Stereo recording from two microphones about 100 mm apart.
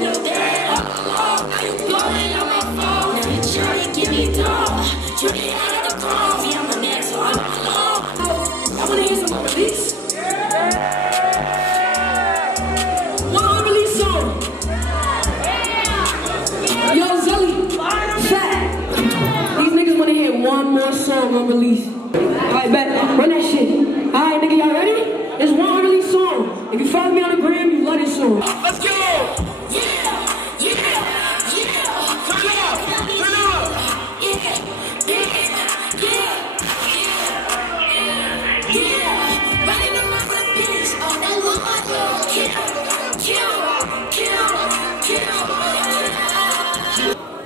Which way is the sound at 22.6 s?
35° right (ahead or behind).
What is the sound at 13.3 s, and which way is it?
Music, 25° right (ahead or behind).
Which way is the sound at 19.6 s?
30° right (ahead or behind).